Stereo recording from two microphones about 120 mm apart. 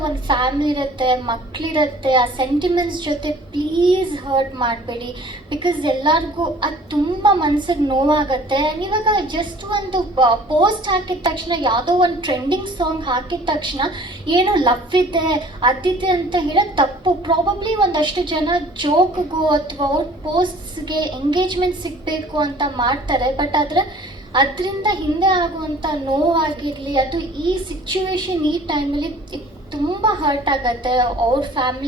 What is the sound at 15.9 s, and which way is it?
A child's voice, 40° right (ahead or behind).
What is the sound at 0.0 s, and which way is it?
A woman's voice, 40° right (ahead or behind).